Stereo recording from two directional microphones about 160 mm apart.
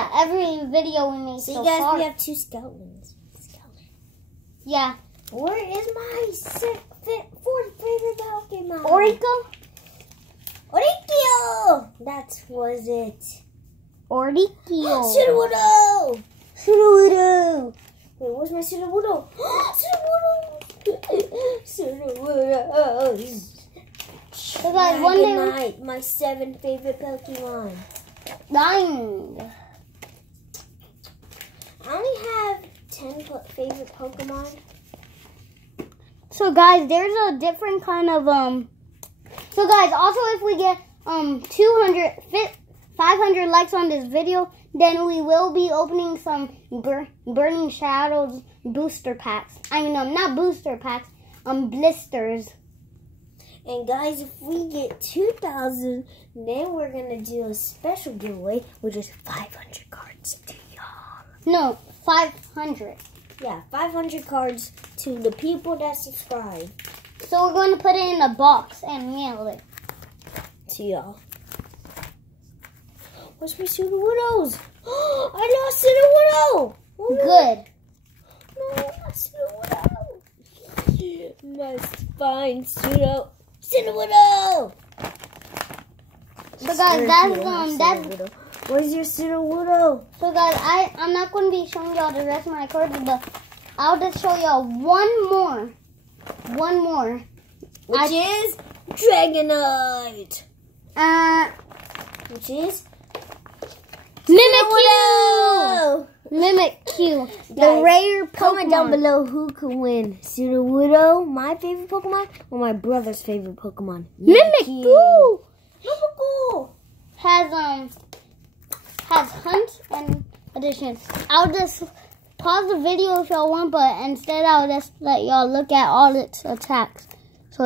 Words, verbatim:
Every video we made so, so guys, far. We have two skeletons. Skeleton. Yeah. Where is my sick, fit, fourth favorite Pokemon? Orico? Orikio! That was it. Orikio. Sudowoodo! Sudowoodo! Wait, where's my Sudowoodo? Sudowoodo! Sudowoodo! So guys, one day night, my seven favorite Pokemon. Nine. I only have ten favorite Pokemon. So guys, there's a different kind of um. So guys, also if we get um two hundred, five hundred likes on this video, then we will be opening some bur Burning Shadows booster packs. I mean, um, not booster packs, um, blisters. And guys, if we get two thousand, then we're gonna do a special giveaway, which is five hundred cards to y'all. No, five hundred. Yeah, five hundred cards to the people that subscribe. So we're going to put it in a box and mail it to y'all. Where's my Sudowoodos? I lost Sudowoodo! Oh, good. No, I lost Sudowoodo. Must find Pseudo Sudowoodo. So guys, that's um that's where's your Sudowoodo? So guys, I I'm not going to be showing y'all the rest of my cards, but I'll just show y'all one more. One more. Which I, is Dragonite. Uh, which is Mimikyu. Mimikyu. The Guys, rare Pokemon. Comment down below who could win. Sudowoodo, my favorite Pokemon, or my brother's favorite Pokemon. Mimikyu. Mimikyu. Has um has hunt and addition. I'll just pause the video if y'all want, but instead I'll just let y'all look at all its attacks.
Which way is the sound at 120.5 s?
30° right (ahead or behind).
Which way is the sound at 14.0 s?
25° right (ahead or behind).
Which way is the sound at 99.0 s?
25° left (ahead or behind).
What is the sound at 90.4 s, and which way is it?
A child's voice, 30° right (ahead or behind).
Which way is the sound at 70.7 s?
35° left (ahead or behind).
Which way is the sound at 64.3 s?
30° left (ahead or behind).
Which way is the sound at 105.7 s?
15° left (ahead or behind).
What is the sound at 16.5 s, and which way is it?
A child's voice, 30° right (ahead or behind).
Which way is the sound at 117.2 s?
30° right (ahead or behind).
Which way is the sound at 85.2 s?
10° right (ahead or behind).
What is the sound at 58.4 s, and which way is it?
Speech, 15° left (ahead or behind).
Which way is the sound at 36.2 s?
10° right (ahead or behind).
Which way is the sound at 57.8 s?
30° left (ahead or behind).